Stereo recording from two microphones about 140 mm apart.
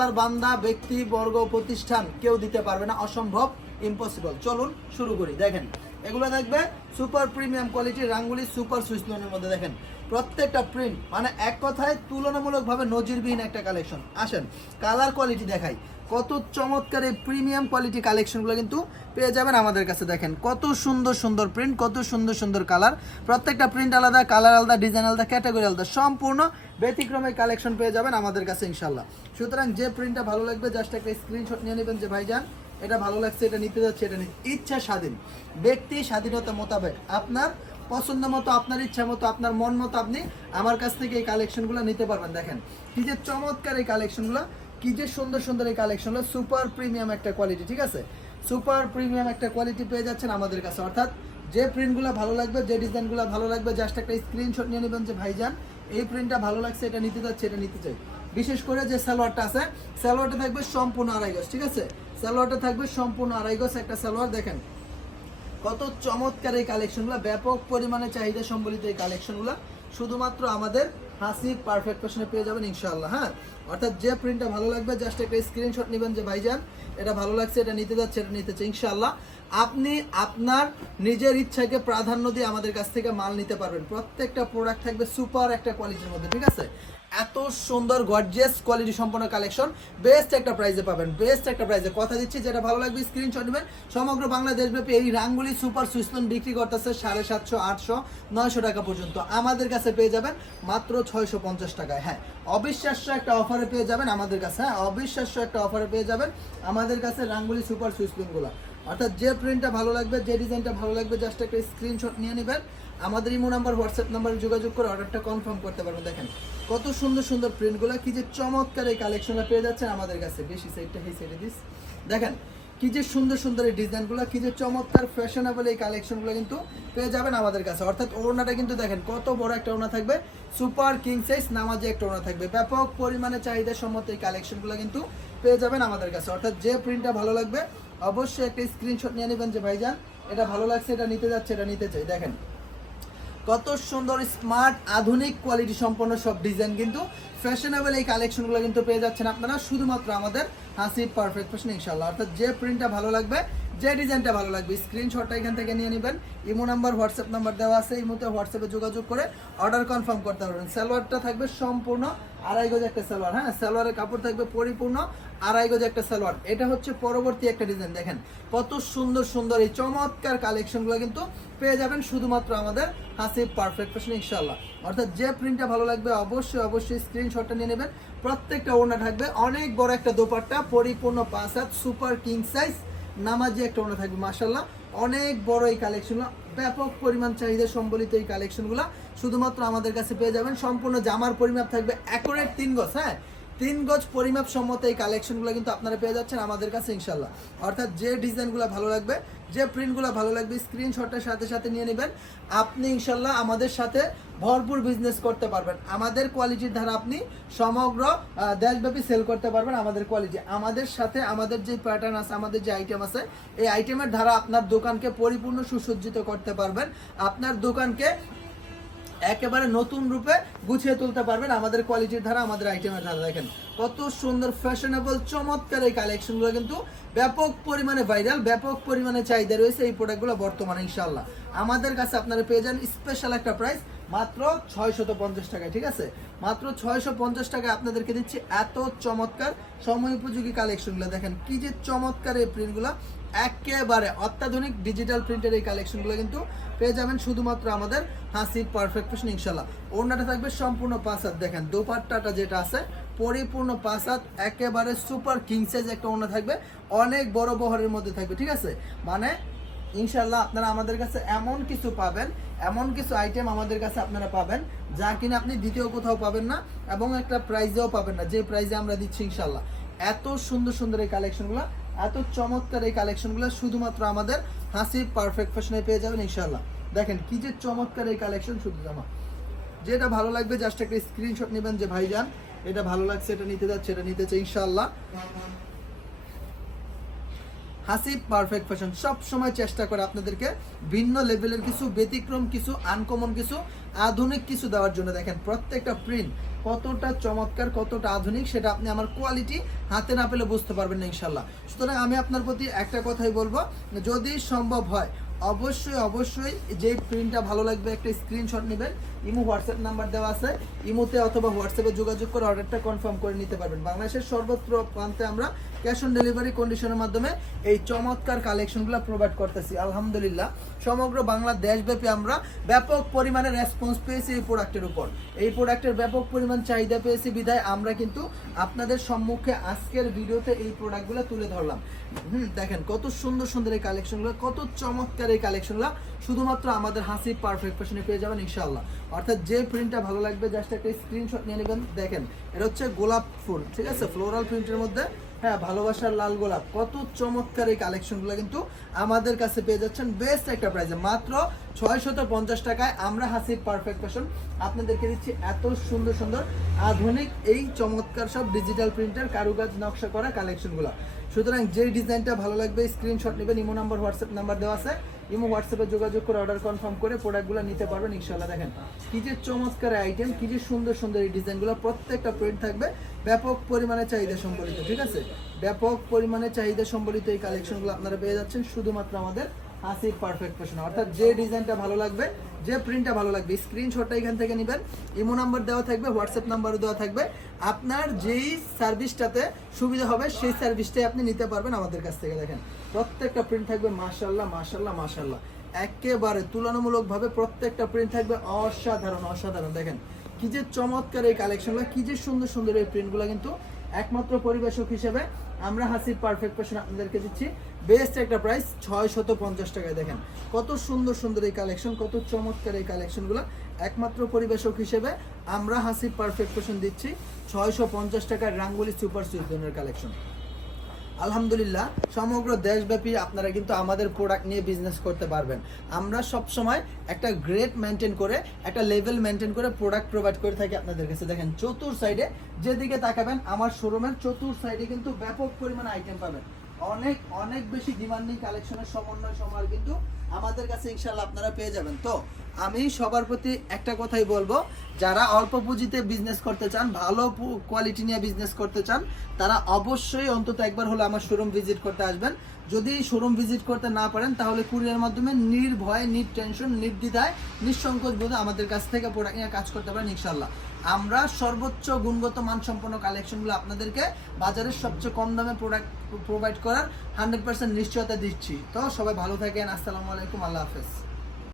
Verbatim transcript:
বান্দা, ব্যক্তি, বর্গ, প্রতিষ্ঠান কেউ দিতে পারবে না, অসম্ভব, ইম্পসিবল। চলুন শুরু করি। দেখেন এগুলো দেখবে সুপার প্রিমিয়াম কোয়ালিটির রাঙ্গুলি সুপার সুইচ লোনের মধ্যে। দেখেন প্রত্যেকটা প্রিন্ট মানে এক কথায় তুলনামূলকভাবে নজিরবিহীন একটা কালেকশন। আসেন কালার কোয়ালিটি দেখাই, কত চমৎকার এই প্রিমিয়াম কোয়ালিটি কালেকশনগুলো কিন্তু পেয়ে যাবেন আমাদের কাছে। দেখেন কত সুন্দর সুন্দর প্রিন্ট, কত সুন্দর সুন্দর কালার, প্রত্যেকটা প্রিন্ট আলাদা, কালার আলাদা, ডিজাইন আলাদা, ক্যাটাগরি আলাদা, সম্পূর্ণ ব্যতিক্রমী কালেকশন পেয়ে যাবেন আমাদের কাছে ইনশাল্লাহ। সুতরাং যে প্রিন্টটা ভালো লাগবে জাস্ট একটা স্ক্রিনশট নিয়ে নেবেন যে ভাইজান এটা ভালো লাগছে, এটা নিতে যাচ্ছে, এটা নিতে। ইচ্ছা স্বাধীন, ব্যক্তি স্বাধীনতা মোতাবেক আপনার পছন্দ মতো, আপনার ইচ্ছা মতো, আপনার মন মতো আপনি আমার কাছ থেকে এই কালেকশনগুলো নিতে পারবেন। দেখেন কি যে চমৎকার এই কালেকশনগুলো, কি যে সুন্দর সুন্দর এই কালেকশনগুলো, সুপার প্রিমিয়াম একটা কোয়ালিটি। ঠিক আছে, সুপার প্রিমিয়াম একটা কোয়ালিটি পেয়ে যাচ্ছেন আমাদের কাছে। অর্থাৎ যে প্রিন্টগুলো ভালো লাগবে, যে ডিজাইনগুলো ভালো লাগবে জাস্ট একটা স্ক্রিনশট নিয়ে নেবেন যে ভাইজান এই প্রিন্টটা ভালো লাগছে, এটা নিতে যাচ্ছে, এটা নিতে চাই। বিশেষ করে যে সালোয়ারটা আছে, সালোয়ারটা থাকবে সম্পূর্ণ আড়াই গজ। ঠিক আছে, সালোয়ারটা থাকবে সম্পূর্ণ আড়াই গজ একটা সালোয়ার। দেখেন কত চমৎকার এই কালেকশনগুলো, ব্যাপক পরিমাণে চাহিদা সম্বলিত এই কালেকশনগুলো শুধুমাত্র আমাদের হাসিব পারফেক্ট ফ্যাশনে পেয়ে যাবেন ইনশাআল্লাহ। হ্যাঁ, অর্থাৎ যে প্রিন্টটা ভালো লাগবে জাস্ট একটা স্ক্রিনশট নেবেন যে ভাইজান এটা ভালো লাগছে, এটা নিতে যাচ্ছে, এটা নিতে চাই। ইনশাআল্লাহ আপনি আপনার নিজের ইচ্ছাকে প্রাধান্য দিয়ে আমাদের কাছ থেকে মাল নিতে পারবেন। প্রত্যেকটা প্রোডাক্ট থাকবে সুপার একটা কোয়ালিটির মধ্যে। ঠিক আছে, এত সুন্দর গর্জিয়াস কোয়ালিটি সম্পন্ন কালেকশন বেস্ট একটা প্রাইসে পাবেন, বেস্ট একটা প্রাইসে কথা দিচ্ছি। যেটা ভালো লাগবে স্ক্রিনশট নেবেন। সমগ্র বাংলাদেশব্যাপী এই রাঙ্গুলি সুপার সুইচ লোন বিক্রি করতেছে সাড়ে সাতশো, আটশো, নয়শো টাকা পর্যন্ত, আমাদের কাছে পেয়ে যাবেন মাত্র ছয়শো পঞ্চাশ টাকায়। হ্যাঁ, অবিশ্বাস্য একটা অফারে পেয়ে যাবেন আমাদের কাছে। হ্যাঁ, অবিশ্বাস্য একটা অফারে পেয়ে যাবেন আমাদের কাছে রাঙ্গুলি সুপার সুইচ লোনগুলো। অর্থাৎ যে প্রিন্টটা ভালো লাগবে, যে ডিজাইনটা ভালো লাগবে জাস্ট একটা স্ক্রিনশট নিয়ে নেবেন, আমাদের ইমো নাম্বার, হোয়াটসঅ্যাপ নাম্বারে যোগাযোগ করে অর্ডারটা কনফার্ম করতে পারবেন। দেখেন কত সুন্দর সুন্দর প্রিন্টগুলো, কি যে চমৎকার এই কালেকশনটা পেয়ে যাচ্ছেন আমাদের কাছে। বেশি সাইডটা এই সাইডে দিস। দেখেন কি যে সুন্দর সুন্দর এই ডিজাইনগুলো, কি যে চমৎকার ফ্যাশনেবল এই কালেকশনগুলো কিন্তু পেয়ে যাবেন আমাদের কাছে। অর্থাৎ ওড়নাটা কিন্তু দেখেন কত বড় একটা ওড়না থাকবে, সুপার কিং সাইজ নামাজি একটা ওড়না থাকবে। ব্যাপক পরিমাণে চাহিদা সম্মত এই কালেকশনগুলো কিন্তু পেয়ে যাবেন আমাদের কাছে। অর্থাৎ যে প্রিন্টটা ভালো লাগবে অবশ্যই একটা স্ক্রিনশট নিয়ে নেবেন যে ভাইজান এটা ভালো লাগছে, এটা নিতে যাচ্ছে, এটা নিতে চাই। দেখেন কত সুন্দর স্মার্ট আধুনিক কোয়ালিটি সম্পন্ন সব ডিজাইন কিন্তু ফ্যাশনেবল এই কালেকশনগুলো কিন্তু পেয়ে যাচ্ছেন আপনারা শুধুমাত্র আমাদের হাসিব পারফেক্ট ফ্যাশন ইনশাআল্লাহ। অর্থাৎ যে প্রিন্টটা ভালো লাগবে, যে ডিজাইনটা ভালো লাগবে স্ক্রিনশটটা এখান থেকে নিয়ে নেবেন। ইমো নাম্বার, হোয়াটসঅ্যাপ নাম্বার দেওয়া আছে, ইমোতে হোয়াটসঅ্যাপে যোগাযোগ করে অর্ডার কনফার্ম করতে পারবেন। সালোয়ারটা থাকবে সম্পূর্ণ আড়াই গজ একটা সালোয়ার। হ্যাঁ, সালোয়ারের কাপড় থাকবে পরিপূর্ণ আড়াই গজ একটা সালোয়ার। এটা হচ্ছে পরবর্তী একটা ডিজাইন। দেখেন কত সুন্দর সুন্দর এই চমৎকার কালেকশনগুলো কিন্তু পেয়ে যাবেন শুধুমাত্র আমাদের হাসিব পারফেক্ট ফ্যাশন ইনশাআল্লাহ। অর্থাৎ যে প্রিন্টটা ভালো লাগবে অবশ্যই অবশ্যই স্ক্রিনশটটা নিয়ে নেবেন। প্রত্যেকটা ওড়না থাকবে অনেক বড় একটা দোপাট্টা, পরিপূর্ণ পাঁচ হাত, সুপার কিং সাইজ নামাজি একটা ওড়না থাকবে। মাশাআল্লাহ অনেক বড় এই কালেকশনগুলো, ব্যাপক পরিমাণ চাহিদা সম্বলিত এই কালেকশনগুলো শুধুমাত্র আমাদের কাছে পেয়ে যাবেন। সম্পূর্ণ জামার পরিমাপ থাকবে অ্যাকুরেট তিন গজ। হ্যাঁ, তিন গজ পরিমাপ সম্মত এই কালেকশনগুলো কিন্তু আপনারা পেয়ে যাচ্ছেন আমাদের কাছে ইনশাআল্লাহ। অর্থাৎ যে ডিজাইনগুলো ভালো লাগবে, যে প্রিন্টগুলো ভালো লাগবে স্ক্রিনশটটার সাথে সাথে নিয়ে নেবেন। আপনি ইনশাআল্লাহ আমাদের সাথে ভরপুর বিজনেস করতে পারবেন। আমাদের কোয়ালিটির দ্বারা আপনি সমগ্র দেশব্যাপী সেল করতে পারবেন। আমাদের কোয়ালিটি, আমাদের সাথে আমাদের যে প্যাটার্ন আছে, আমাদের যে আইটেম আছে, এই আইটেমের দ্বারা আপনার দোকানকে পরিপূর্ণ সুসজ্জিত করতে পারবেন। আপনার দোকানকে একেবারে নতুন রূপে গুছিয়ে তুলতে পারবেন আমাদের কোয়ালিটির ধারা, আমাদের আইটেমের ধারা। দেখেন কত সুন্দর ফ্যাশনেবল চমৎকার এই কালেকশনগুলো কিন্তু ব্যাপক পরিমাণে ভাইরাল, ব্যাপক পরিমাণে চাহিদা রয়েছে এই প্রোডাক্টগুলো বর্তমানে ইনশাআল্লাহ। আমাদের কাছে আপনারা পেয়ে যান স্পেশাল একটা প্রাইস মাত্র ছয়শত পঞ্চাশ টাকায়। ঠিক আছে, মাত্র ছয়শো পঞ্চাশ টাকায় আপনাদেরকে দিচ্ছি এত চমৎকার সময় উপযোগী কালেকশনগুলো। দেখেন কি যে চমৎকার এই প্রিন্টগুলো, একেবারে অত্যাধুনিক ডিজিটাল প্রিন্টের এই কালেকশনগুলো কিন্তু পেয়ে যাবেন শুধুমাত্র আমাদের হাসিব পারফেক্ট ফ্যাশন ইনশাআল্লাহ। ওড়নাটা থাকবে সম্পূর্ণ পাঁচ হাত, দেখেন দোপাট্টাটা যেটা আছে পরিপূর্ণ পাঁচ হাত, একেবারে সুপার কিং সাইজ একটা ওড়না থাকবে, অনেক বড় বহরের মধ্যে থাকবে, ঠিক আছে। মানে ইনশাআল্লাহ আপনারা আমাদের কাছে এমন কিছু পাবেন, এমন কিছু আইটেম আমাদের কাছে আপনারা পাবেন যা কিনা আপনি দ্বিতীয় কোথাও পাবেন না, এবং একটা প্রাইজেও পাবেন না যে প্রাইজে আমরা দিচ্ছি ইনশাআল্লাহ। এত সুন্দর সুন্দর এই কালেকশনগুলো, এত চমৎকার এই কালেকশনগুলো শুধুমাত্র আমাদের হাসিব পারফেক্ট ফ্যাশনে পেয়ে যাবেন ইনশাআল্লাহ। দেখেন কি যে চমৎকার এই কালেকশন, শুধু জামা যেটা ভালো লাগবে জাস্ট একটা স্ক্রিনশট নেবেন যে ভাইজান এটা ভালো লাগছে, এটা নিতে যাচ্ছে, এটা নিতে চাই ইনশাআল্লাহ। হাসিব পারফেক্ট ফ্যাশন সব সময় চেষ্টা করে আপনাদেরকে ভিন্ন লেভেলের কিছু, ব্যতিক্রম কিছু, আনকমন কিছু, আধুনিক কিছু দেওয়ার জন্য। দেখেন প্রত্যেকটা প্রিন্ট কতটা চমৎকার, কতটা আধুনিক, সেটা আপনি আমার কোয়ালিটি হাতে না পেলে বুঝতে পারবেন না ইনশাআল্লাহ। সুতরাং আমি আপনার প্রতি একটা কথাই বলবো, যদি সম্ভব হয় অবশ্যই অবশ্যই যে প্রিন্টটা ভালো লাগবে একটা স্ক্রিনশট নেবেন, ইমো হোয়াটসঅ্যাপ নাম্বার দেওয়া আছে, ইমোতে অথবা হোয়াটসঅ্যাপে যোগাযোগ করে অর্ডারটা কনফার্ম করে নিতে পারবেন। বাংলাদেশের সর্বত্র প্রান্তে আমরা ক্যাশ অন ডেলিভারি কন্ডিশনের মাধ্যমে এই চমৎকার কালেকশনগুলো প্রোভাইড করতেছি আলহামদুলিল্লাহ। সমগ্র বাংলাদেশব্যাপী আমরা ব্যাপক পরিমাণে রেসপন্স পেয়েছি এই প্রোডাক্টের উপর, এই প্রোডাক্টের ব্যাপক পরিমাণ চাহিদা পেয়েছি বিধায় আমরা কিন্তু আপনাদের সম্মুখে আজকের ভিডিওতে এই প্রোডাক্টগুলো তুলে ধরলাম। হুম দেখেন কত সুন্দর সুন্দর এই কালেকশনগুলো, কত চমৎকার এই কালেকশনগুলো শুধুমাত্র আমাদের হাসিব পারফেক্ট ফ্যাশনে পেয়ে যাবেন ইনশাআল্লাহ। অর্থাৎ যে প্রিন্টটা ভালো লাগবে জাস্ট একটা স্ক্রিনশট নিয়ে নেবেন। দেখেন এটা হচ্ছে গোলাপ ফুল, ঠিক আছে, ফ্লোরাল প্রিন্টের মধ্যে, হ্যাঁ ভালোবাসার লাল গোলাপ, কত চমৎকার এই কালেকশনগুলো কিন্তু আমাদের কাছে পেয়ে যাচ্ছেন বেস্ট একটা প্রাইসে, মাত্র ছয়শত পঞ্চাশ টাকায় আমরা হাসিব পারফেক্ট ফ্যাশন আপনাদেরকে দিচ্ছি এত সুন্দর সুন্দর আধুনিক এই চমৎকার সব ডিজিটাল প্রিন্টের কারুকাজ নকশা করা কালেকশনগুলো। সুতরাং যেই ডিজাইনটা ভালো লাগবে স্ক্রিনশট নেবেন, ইমো নাম্বার হোয়াটসঅ্যাপ নাম্বার দেওয়া আছে, ইমো হোয়াটসঅ্যাপে যোগাযোগ করে অর্ডার কনফার্ম করে প্রোডাক্টগুলো নিতে পারবেন ইনশাআল্লাহ। দেখেন কি যে চমৎকার আইটেম, কি যে সুন্দর সুন্দর এই ডিজাইনগুলো, প্রত্যেকটা প্রিন্ট থাকবে ব্যাপক পরিমাণে চাহিদা সম্বলিত, ঠিক আছে, ব্যাপক পরিমাণে চাহিদা সম্বলিত এই কালেকশনগুলো আপনারা পেয়ে যাচ্ছেন শুধুমাত্র আমাদের হাসিব পারফেক্ট ফ্যাশন। অর্থাৎ যে ডিজাইনটা ভালো লাগবে, যে প্রিন্টটা ভালো লাগবে স্ক্রিনশটটা এখান থেকে নেবেন, ইমো নাম্বার দেওয়া থাকবে, হোয়াটসঅ্যাপ নাম্বারও দেওয়া থাকবে, আপনার যেই সার্ভিসটাতে সুবিধা হবে সেই সার্ভিসটাই আপনি নিতে পারবেন আমাদের কাছ থেকে। দেখেন প্রত্যেকটা প্রিন্ট থাকবে মাশাআল্লাহ মাশাআল্লাহ মাশাআল্লাহ, একেবারে তুলনামূলকভাবে প্রত্যেকটা প্রিন্ট থাকবে অসাধারণ অসাধারণ। দেখেন কি যে চমৎকার এই কালেকশনগুলো, কি যে সুন্দর সুন্দর এই প্রিন্টগুলো কিন্তু একমাত্র পরিবেশক হিসেবে আমরা হাসিব পারফেক্ট ফ্যাশন আপনাদেরকে দিচ্ছি বেস্ট একটা প্রাইস ছয়শত পঞ্চাশ টাকায়। দেখেন কত সুন্দর সুন্দর এই কালেকশন, কত চমৎকার এই কালেকশনগুলো একমাত্র পরিবেশক হিসেবে আমরা হাসিব পারফেক্ট ফ্যাশন দিচ্ছি ছয়শো পঞ্চাশ টাকার রাঙ্গুলি সুপার সুইজনের কালেকশন। আলহামদুলিল্লাহ সমগ্র দেশব্যাপী আপনারা কিন্তু আমাদের প্রোডাক্ট নিয়ে বিজনেস করতে পারবেন। আমরা সব সময় একটা গ্রেড মেনটেন করে, একটা লেভেল মেনটেন করে প্রোডাক্ট প্রোভাইড করে থাকি আপনাদের কাছে। দেখেন চতুর সাইডে যেদিকে তাকাবেন আমার শোরুমের চতুর সাইডে কিন্তু ব্যাপক পরিমাণে আইটেম পাবেন, অনেক অনেক বেশি ডিমান্ডিং কালেকশনের সমন্বয় সমার কিন্তু আমাদের কাছে ইনশাআল্লাহ আপনারা পেয়ে যাবেন। তো আমি সবার প্রতি একটা কথাই বলবো, যারা অল্প পুঁজিতে বিজনেস করতে চান, ভালো কোয়ালিটি নিয়ে বিজনেস করতে চান, তারা অবশ্যই অন্তত একবার হলে আমার শোরুম ভিজিট করতে আসবেন। যদি শোরুম ভিজিট করতে না পারেন তাহলে কুরিয়ার মাধ্যমে নির্ভয়, নির টেনশন, নির্দ্বিধায়, নিঃসংকোচ বোধে আমাদের কাছ থেকে প্রোডাক্ট নিয়ে কাজ করতে পারেন ইনশাআল্লাহ। আমরা সর্বোচ্চ গুণগত মানসম্পন্ন কালেকশনগুলো আপনাদেরকে বাজারের সবচেয়ে কম দামে প্রোডাক্ট প্রোভাইড করার হান্ড্রেড পার্সেন্ট নিশ্চয়তা দিচ্ছি। তো সবাই ভালো থাকেন, আসসালামু আলাইকুম, আল্লাহ হাফেজ।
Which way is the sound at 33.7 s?
Centre (ahead or behind).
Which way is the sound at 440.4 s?
Centre (ahead or behind).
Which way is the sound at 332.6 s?
Centre (ahead or behind).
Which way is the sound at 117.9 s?
Centre (ahead or behind).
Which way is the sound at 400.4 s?
Centre (ahead or behind).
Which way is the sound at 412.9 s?
Centre (ahead or behind).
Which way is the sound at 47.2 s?
10° right (ahead or behind).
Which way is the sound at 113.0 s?
Centre (ahead or behind).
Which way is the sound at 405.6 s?
5° right (ahead or behind).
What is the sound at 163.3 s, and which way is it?
Speech, centre (ahead or behind).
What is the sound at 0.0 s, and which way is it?
A man's voice, centre (ahead or behind).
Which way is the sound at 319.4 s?
15° right (ahead or behind).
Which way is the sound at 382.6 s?
5° right (ahead or behind).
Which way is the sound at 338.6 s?
5° right (ahead or behind).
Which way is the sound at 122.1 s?
Centre (ahead or behind).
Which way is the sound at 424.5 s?
5° left (ahead or behind).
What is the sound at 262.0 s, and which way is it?
A woman's voice, 10° right (ahead or behind).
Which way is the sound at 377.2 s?
Centre (ahead or behind).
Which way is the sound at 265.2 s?
Centre (ahead or behind).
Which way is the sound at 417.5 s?
Centre (ahead or behind).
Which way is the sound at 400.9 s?
Centre (ahead or behind).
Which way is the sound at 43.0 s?
5° right (ahead or behind).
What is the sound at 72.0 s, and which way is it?
A woman's voice, centre (ahead or behind).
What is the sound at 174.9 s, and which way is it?
A man's voice, 5° right (ahead or behind).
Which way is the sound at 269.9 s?
Centre (ahead or behind).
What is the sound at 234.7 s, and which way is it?
Speech, centre (ahead or behind).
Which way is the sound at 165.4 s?
Centre (ahead or behind).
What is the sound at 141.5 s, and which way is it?
Speech, centre (ahead or behind).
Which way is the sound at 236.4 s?
Centre (ahead or behind).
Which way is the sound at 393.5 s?
Centre (ahead or behind).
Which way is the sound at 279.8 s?
Centre (ahead or behind).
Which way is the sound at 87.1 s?
5° right (ahead or behind).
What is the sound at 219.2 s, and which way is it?
Speech, centre (ahead or behind).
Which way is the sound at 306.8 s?
Centre (ahead or behind).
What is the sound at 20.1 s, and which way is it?
A man's voice, 5° left (ahead or behind).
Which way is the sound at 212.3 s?
Centre (ahead or behind).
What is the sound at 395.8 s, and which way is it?
Speech, centre (ahead or behind).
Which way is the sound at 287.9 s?
Centre (ahead or behind).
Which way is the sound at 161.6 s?
10° right (ahead or behind).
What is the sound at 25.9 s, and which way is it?
Speech, 5° left (ahead or behind).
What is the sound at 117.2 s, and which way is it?
Speech, centre (ahead or behind).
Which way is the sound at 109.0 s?
Centre (ahead or behind).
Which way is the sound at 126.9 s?
Centre (ahead or behind).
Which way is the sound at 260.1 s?
20° right (ahead or behind).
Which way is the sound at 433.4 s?
Centre (ahead or behind).